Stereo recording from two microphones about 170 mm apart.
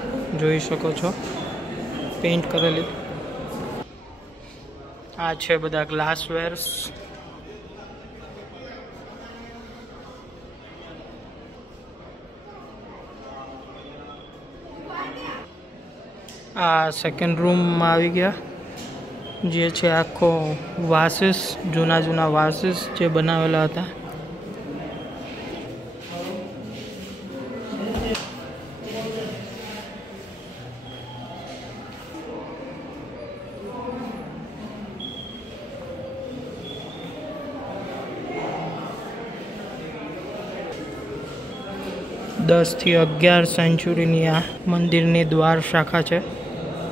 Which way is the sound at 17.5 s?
25° left (ahead or behind).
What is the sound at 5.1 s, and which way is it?
A man's voice, 5° left (ahead or behind).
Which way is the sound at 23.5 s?
Centre (ahead or behind).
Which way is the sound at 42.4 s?
5° left (ahead or behind).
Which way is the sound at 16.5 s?
10° left (ahead or behind).